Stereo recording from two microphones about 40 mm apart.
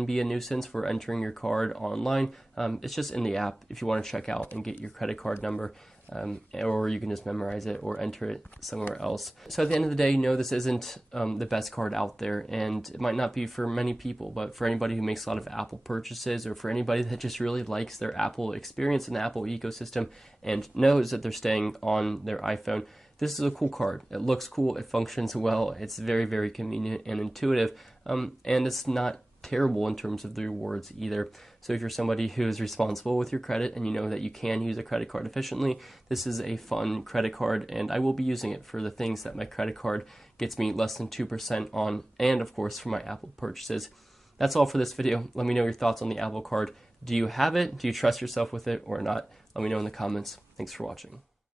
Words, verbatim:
be a nuisance for entering your card online. Um, it's just in the app if you want to check out and get your credit card number, um, or you can just memorize it or enter it somewhere else. So at the end of the day, you know this isn't um, the best card out there, and it might not be for many people, but for anybody who makes a lot of Apple purchases, or for anybody that just really likes their Apple experience in the Apple ecosystem and knows that they're staying on their iPhone, this is a cool card. It looks cool, it functions well, it's very, very convenient and intuitive, um, and it's not terrible in terms of the rewards either. So if you're somebody who is responsible with your credit and you know that you can use a credit card efficiently, this is a fun credit card, and I will be using it for the things that my credit card gets me less than two percent on, and of course for my Apple purchases. That's all for this video. Let me know your thoughts on the Apple Card. Do you have it? Do you trust yourself with it or not? Let me know in the comments. Thanks for watching.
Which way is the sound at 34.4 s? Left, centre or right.
Centre.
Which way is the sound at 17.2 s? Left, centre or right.
Centre.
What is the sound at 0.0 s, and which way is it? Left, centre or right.
Speech, centre.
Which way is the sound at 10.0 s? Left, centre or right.
Centre.